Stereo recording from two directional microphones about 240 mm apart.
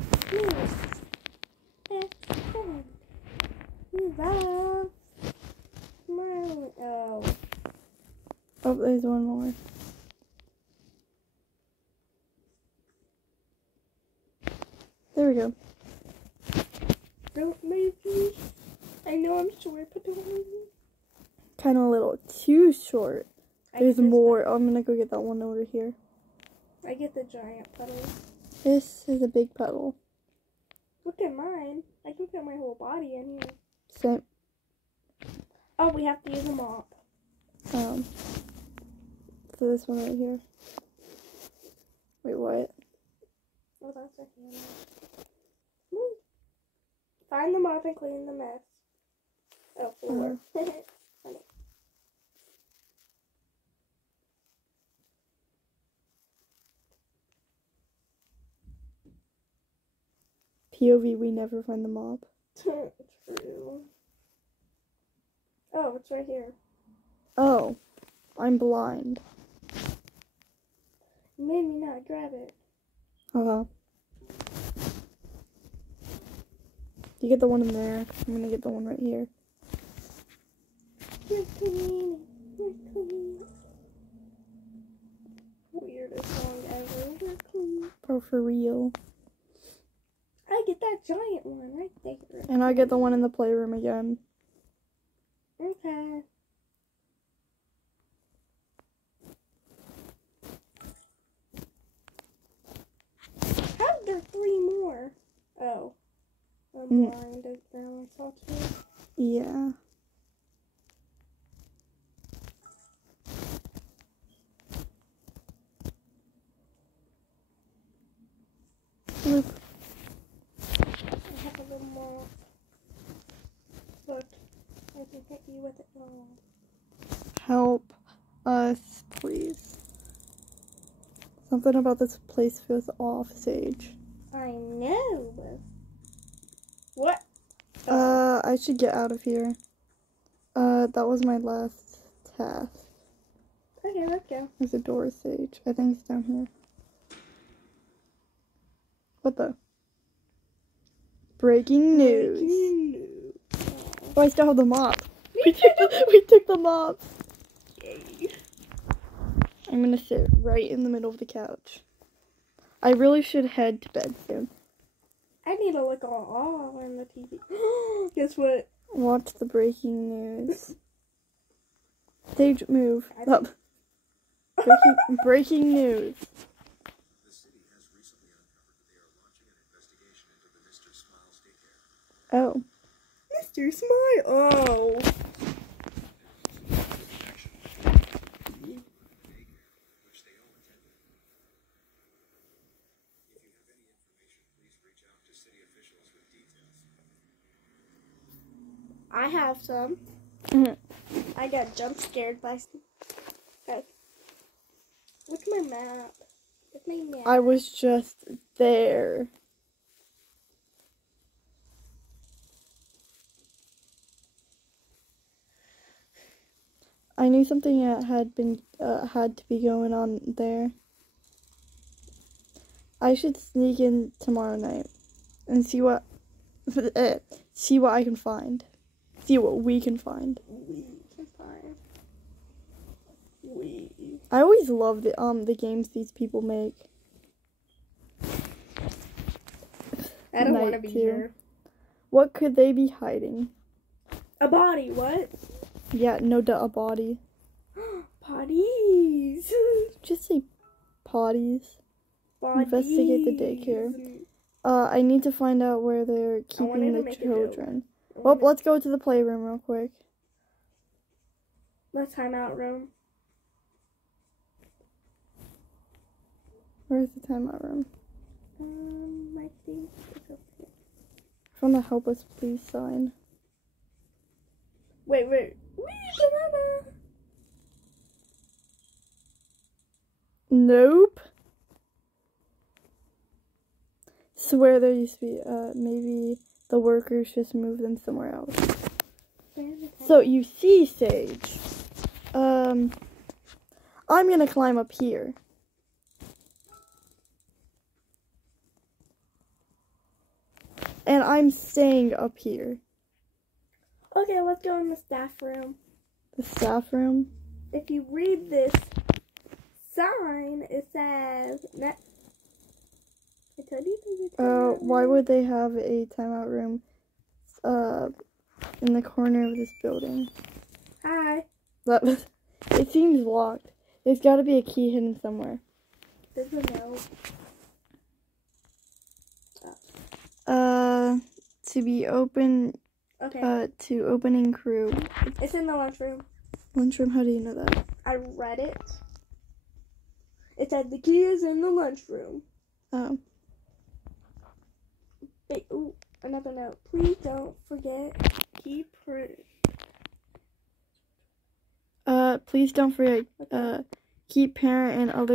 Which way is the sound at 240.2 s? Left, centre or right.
Left.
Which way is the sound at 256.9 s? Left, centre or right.
Centre.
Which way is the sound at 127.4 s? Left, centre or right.
Centre.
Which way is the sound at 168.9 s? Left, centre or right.
Centre.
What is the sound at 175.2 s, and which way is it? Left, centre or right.
Speech, centre.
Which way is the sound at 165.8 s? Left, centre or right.
Left.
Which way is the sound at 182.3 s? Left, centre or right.
Centre.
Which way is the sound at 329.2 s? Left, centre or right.
Left.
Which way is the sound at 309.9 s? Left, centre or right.
Left.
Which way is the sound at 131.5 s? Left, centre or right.
Centre.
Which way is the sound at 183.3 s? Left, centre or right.
Left.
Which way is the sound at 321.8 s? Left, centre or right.
Centre.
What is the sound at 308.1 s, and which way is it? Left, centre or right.
Speech, left.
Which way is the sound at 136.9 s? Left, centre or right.
Left.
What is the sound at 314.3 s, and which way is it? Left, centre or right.
Speech, centre.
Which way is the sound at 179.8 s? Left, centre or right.
Left.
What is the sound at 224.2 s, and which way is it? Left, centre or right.
Speech, centre.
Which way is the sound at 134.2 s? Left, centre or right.
Left.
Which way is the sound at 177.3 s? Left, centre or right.
Left.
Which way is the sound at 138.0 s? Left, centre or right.
Centre.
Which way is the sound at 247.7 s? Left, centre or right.
Left.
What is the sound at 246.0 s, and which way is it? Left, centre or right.
Speech, centre.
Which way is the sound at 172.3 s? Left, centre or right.
Centre.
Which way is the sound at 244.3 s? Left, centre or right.
Left.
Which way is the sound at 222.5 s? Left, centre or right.
Centre.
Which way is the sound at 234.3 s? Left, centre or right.
Centre.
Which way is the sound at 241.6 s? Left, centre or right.
Centre.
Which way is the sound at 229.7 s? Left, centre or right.
Centre.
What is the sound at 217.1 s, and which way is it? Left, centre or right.
Speech, centre.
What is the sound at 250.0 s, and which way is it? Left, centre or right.
Speech, centre.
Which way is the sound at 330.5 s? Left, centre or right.
Centre.